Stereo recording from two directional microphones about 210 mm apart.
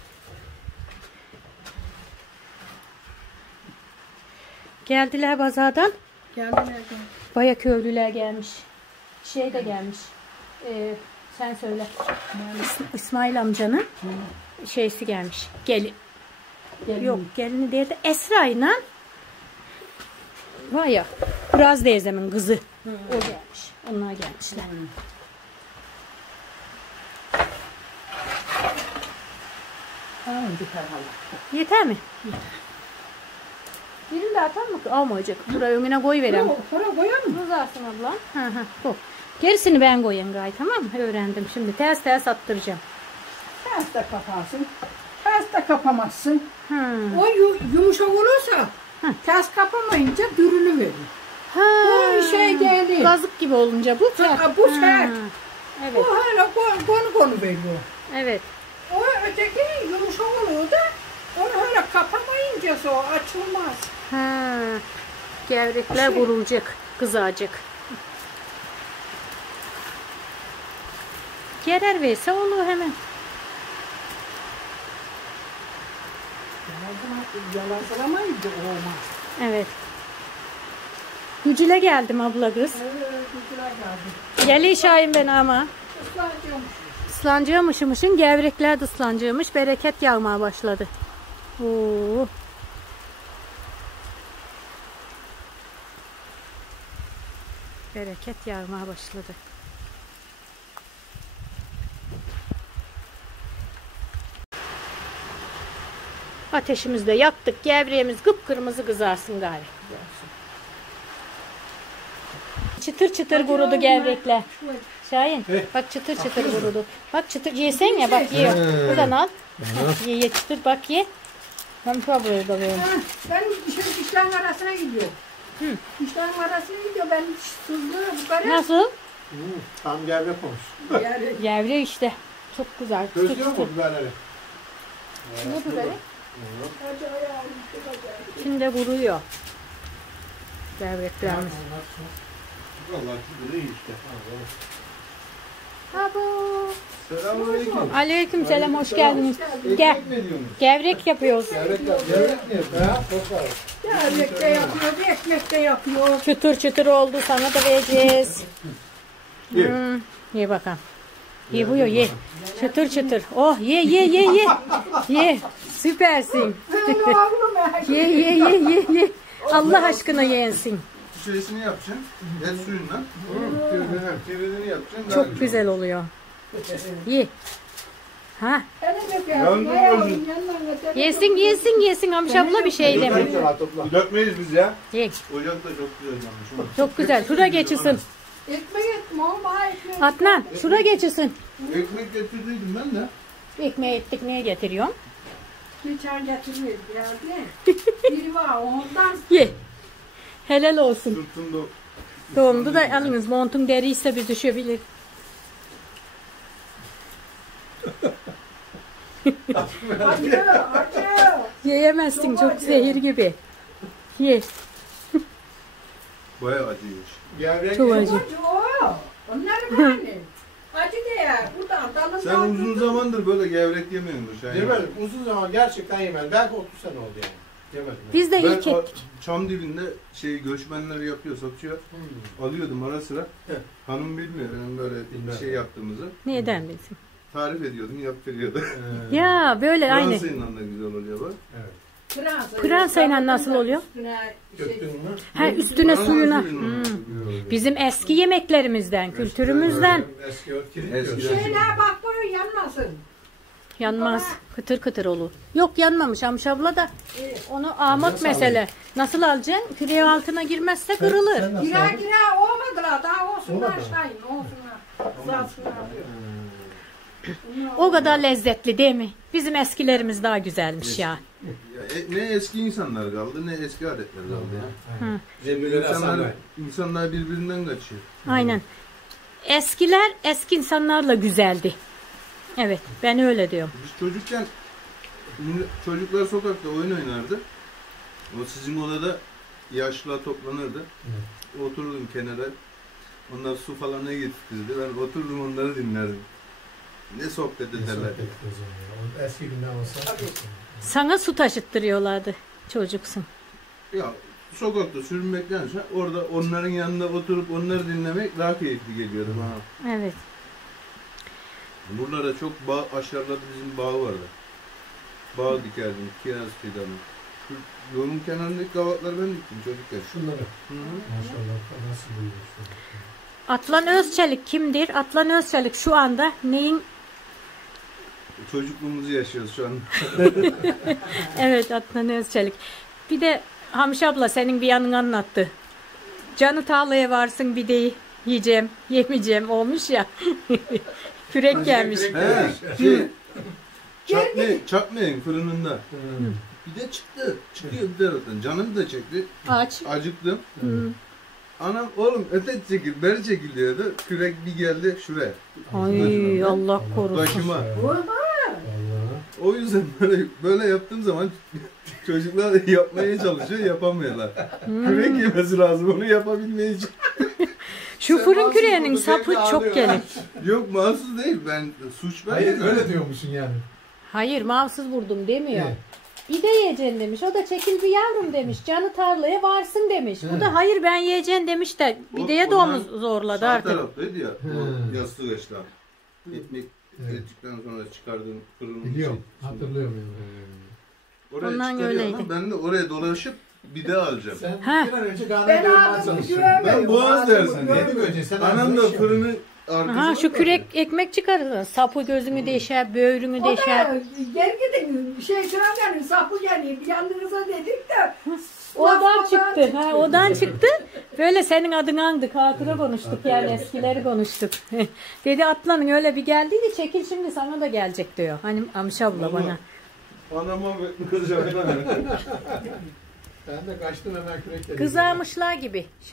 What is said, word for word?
Geldiler pazardan. Geldiler. Baya köylüler gelmiş. Şey de gelmiş. Ee, sen söyle. İs İsmail amcanın Hı. şeysi gelmiş. Gelin. Gelin. Yok gelini değil de Esra ile var ya Buraz teyzemin kızı. Hı. O gelmiş. Onlar gelmişler. Hı. Tamam, yeter, yeter mi? Yeter. Birini de atar mı? Almayacak. Buraya önüne koy verem. Para koyar mı? Uzarsın abla. Hı hı. Bu. Gerisini ben koyayım gayet, tamam mı? Öğrendim. Şimdi ters ters attıracağım. Ters de kaparsın. Ters de kapamazsın. Hı. O yumuşak olursa hı. ters kapamayınca dürünü verir. Ha. Bu şey değil. Gazık gibi olunca bu sert. Ha, bu sert. Evet. Bu hala konu konu veriyor. Evet. O öteki yumuşak oluyor da onu öyle kapamayınca o açılmaz. Ha. Gevrekler şey. Vurulacak, kızaracak. Gerer verse olur hemen. Yalandıramayınca olmaz. Evet. Gücüle geldim abla kız. Evet, gücüle geldim. Gel Şahin ben ama. Islancıyormuş. Islancıyormuşmuşun, gevrekler de ıslancıyormuş. Bereket yağmaya başladı. Oo. Bereket yağmaya başladı. Ateşimizi de yaktık. Gevreğimiz kıpkırmızı kızarsın gari. Çıtır çıtır kurudu gevrekler. Şahin bak çıtır çıtır kurudu. Bak çıtır yesen ya bak yiyor. Buradan al. Ye ye çıtır bak ye. Ben böyle böyle. Ben dişlerin arasına gidiyor. Hı. Dişlerin arasına gidiyor. Ben tuzlu yukarı. Nasıl? Hı, tam gevrek olmuş. Gevrek işte. Çok güzel. Gözlüyor mu biberleri? Ne biberi? İçinde vuruyor. Gevreklerimiz. Vallahi iyi işte. Abo. Selamünaleyküm. Aleyküm selam, hoş geldiniz. Gel. Gevrek yapıyoruz. Gevrek gevrek ne? Gevrek de yapıyoruz, ekmek de yapıyoruz. Çıtır çıtır oldu, sana da vereceğiz. Hmm. Ye bakalım. Ye buyur ye. Çıtır çıtır. Oh ye ye ye ye. Ye. Süpersin. Ye ye ye ye ye. Allah aşkına yeğensin. Şeysini yapacaksın. Et suyundan. Çevirdiğini yapacaksın. Çok güzel, güzel oluyor. Ye. Ha. Yesin yesin yesin amşabla bir şey deme. Dökmeyiz biz ya. Ye. Ocak da çok güzel yanmış. Çok güzel. Şura geçilsin. Ekmek etme ama ekmek. Adnan şura geçilsin. Ekmek getirdiydim ben de. Ekmeği ettik neye getiriyorsun? Geçen getirmeyiz biraz ne? Biri var ondan. Ye. Helal olsun. Sırtında. Doğumda da alınız. Montun deriyse bir düşebilir. Acı, acı. Yiyemezsin. Çok, çok zehir gibi. Ye. Where are you? Yeah, two acı. Onlar böyle. Acı de ya. Buradan dalından. Sen uzun zamandır böyle gevrek yemiyormuş. Yani. Yemedim. Uzun zaman gerçekten yemedim. Belki otuz sene oldu yani. Yemedim. Biz de ilk ettik. Çam dibinde şey göçmenler yapıyor, satıyor. Hmm. Alıyordum ara sıra. Evet. Hanım bilmiyor benim böyle bir şey yaptığımızı. Neden bilsin? Tarif ediyordum, yaptırıyordu. Ee, ya böyle aynı. Fransa'yla da güzel oluyor bak. Evet. Fransa, Fransa'yla nasıl oluyor? Üstüne, şey, ha, üstüne suyuna. Hmm. Bizim eski yemeklerimizden, eski, kültürümüzden. Eski, eski, şeyler bak böyle yanmasın. Yanmaz. Kıtır kıtır olur. Yok yanmamış Amş abla da. Evet. Onu almak mesele. Nasıl alacaksın? Küreği altına girmezse kırılır. Girer girer olmadılar. Daha olsunlar Şahin. Olsunlar. Zatsınlar. O kadar lezzetli değil mi? Bizim eskilerimiz daha güzelmiş eski, ya. Ne eski insanlar kaldı ne eski adetler kaldı ya. Hı. İnsanlar, insanlar birbirinden kaçıyor. Aynen. Eskiler eski insanlarla güzeldi. Evet ben öyle diyorum. Biz çocukken çocuklar sokakta oyun oynardı. O sizin odada yaşlılar toplanırdı. Hı. Oturdum kenara. Onlar su falan ne getirdi. Ben oturdum onları dinlerdim. Ne sohbet ederler. Eski günler olsa. Sana su taşıttırıyorlardı çocuksun. Ya sokakta sürünmektense orada onların yanında oturup onları dinlemek daha keyifli geliyordu bana. Evet. Buralara çok bağ, aşağılarda bizim bağ vardı. Bağ dikerdim, kiraz fidanı. Şu yolun kenarındaki kavakları ben diktim çocukken. Şunları. Hı -hı. Maşallah nasıl buluyorsun? Atlan Özçelik kimdir? Atlan Özçelik şu anda neyin? Çocukluğumuzu yaşıyoruz şu an. Evet Atlan Özçelik. Bir de Hamşe abla senin bir yanını anlattı. Canı tarlaya varsın bir de yiyeceğim, yemeyeceğim olmuş ya. Kürek gelmiş. He, şey, çatmayın, çatmayın fırınında. Hmm. Bir de çıktı. Çıkıyor bir taraftan. Canım da çekti. Aç. Acıktım. Hmm. Anam oğlum öte çekil, beri çekil diyordu. Kürek bir geldi şuraya. Ay Allah korusun. Başıma. O yüzden böyle, böyle yaptığım zaman çocuklar yapmaya çalışıyor, yapamıyorlar. Hmm. Kürek yemesi lazım, onu yapabilmeyi için. Şu sen fırın küreğinin sapı çok geniş. Yok mahsus değil, ben suç ben. Hayır öyle diyormuşsun yani. Hayır mahsus vurdum demiyor. Evet. Bir de yiyeceksin demiş. O da çekil bir yavrum demiş. Canı tarlaya varsın demiş. He. Bu da hayır ben yiyeceğim demiş de bir de doğumuz zorladı artık. Sağ taraftaydı ya. O yastık işte. Ekmek ettikten sonra çıkardığım fırının. Biliyorum. Hatırlıyorum. Yani. Oraya ondan çıkarıyor ben de oraya dolaşıp bir de alacağım. Sen bir an önce ben aldım. Ben boğaz dersin. Anam da fırını aha şu kürek ekmek çıkarırız. Sapı gözünü hmm. deşer, böğrünü deşer. O da gel gidin şey şuranın sapı geliyor. Bir yanınıza dedik de. Odan çıktı. çıktı. Ha, odan çıktı. Böyle senin adını andık. Hatıra konuştuk yani eskileri konuştuk. Dedi Atlan'ın öyle bir geldiydi. Çekil şimdi sana da gelecek diyor. Hani Amşe abla bana. Anama kızacağım. Ben de kaçtım hemen kürek dedim. Kızarmışlar gibi.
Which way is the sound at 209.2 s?
10° right (ahead or behind).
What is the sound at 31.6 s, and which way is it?
Speech, 10° left (ahead or behind).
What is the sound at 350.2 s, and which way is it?
Speech, centre (ahead or behind).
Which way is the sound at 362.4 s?
Centre (ahead or behind).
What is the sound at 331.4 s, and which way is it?
Speech, 5° right (ahead or behind).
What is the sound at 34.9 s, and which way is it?
Speech, 10° left (ahead or behind).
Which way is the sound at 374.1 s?
Centre (ahead or behind).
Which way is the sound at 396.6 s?
25° right (ahead or behind).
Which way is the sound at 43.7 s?
30° left (ahead or behind).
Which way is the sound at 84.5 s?
30° left (ahead or behind).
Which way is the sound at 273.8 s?
5° left (ahead or behind).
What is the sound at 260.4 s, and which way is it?
A woman's voice, centre (ahead or behind).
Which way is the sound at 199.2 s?
Centre (ahead or behind).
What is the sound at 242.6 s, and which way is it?
A woman's voice, 10° right (ahead or behind).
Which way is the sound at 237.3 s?
Centre (ahead or behind).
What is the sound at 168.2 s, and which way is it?
A woman's voice, 10° left (ahead or behind).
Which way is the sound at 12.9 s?
10° left (ahead or behind).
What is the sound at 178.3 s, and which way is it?
Speech, 15° left (ahead or behind).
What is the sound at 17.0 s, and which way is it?
A woman's voice, 10° left (ahead or behind).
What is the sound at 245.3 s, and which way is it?
A woman's voice, 10° right (ahead or behind).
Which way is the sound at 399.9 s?
Centre (ahead or behind).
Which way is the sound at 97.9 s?
Centre (ahead or behind).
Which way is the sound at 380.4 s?
15° right (ahead or behind).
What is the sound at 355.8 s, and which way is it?
Speech, 5° right (ahead or behind).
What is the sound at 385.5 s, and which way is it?
Speech, 50° right (ahead or behind).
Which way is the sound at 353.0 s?
5° left (ahead or behind).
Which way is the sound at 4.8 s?
5° left (ahead or behind).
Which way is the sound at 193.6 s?
15° right (ahead or behind).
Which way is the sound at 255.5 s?
20° right (ahead or behind).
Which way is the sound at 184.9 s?
5° left (ahead or behind).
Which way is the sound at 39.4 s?
25° left (ahead or behind).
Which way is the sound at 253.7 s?
5° right (ahead or behind).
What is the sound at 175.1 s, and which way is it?
A woman's voice, 10° left (ahead or behind).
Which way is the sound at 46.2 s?
15° right (ahead or behind).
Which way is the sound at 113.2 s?
5° right (ahead or behind).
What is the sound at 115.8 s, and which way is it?
Speech, centre (ahead or behind).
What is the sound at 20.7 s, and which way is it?
A woman's voice, 20° left (ahead or behind).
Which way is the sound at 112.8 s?
Centre (ahead or behind).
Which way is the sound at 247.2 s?
Centre (ahead or behind).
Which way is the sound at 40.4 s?
5° left (ahead or behind).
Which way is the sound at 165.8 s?
10° left (ahead or behind).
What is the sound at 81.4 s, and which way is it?
Speech, 15° right (ahead or behind).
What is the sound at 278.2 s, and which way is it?
A woman's voice, 5° right (ahead or behind).